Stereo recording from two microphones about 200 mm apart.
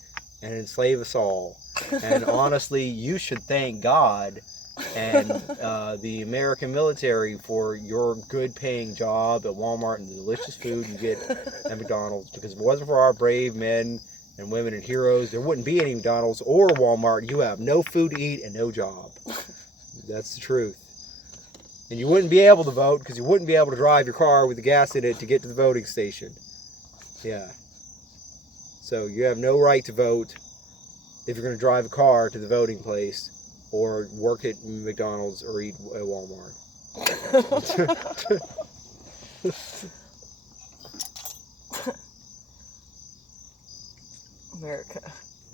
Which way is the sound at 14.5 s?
45° left (ahead or behind).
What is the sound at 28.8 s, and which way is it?
Speech, 45° left (ahead or behind).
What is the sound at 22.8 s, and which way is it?
Speech, 45° left (ahead or behind).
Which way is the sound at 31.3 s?
45° left (ahead or behind).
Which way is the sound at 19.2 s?
25° left (ahead or behind).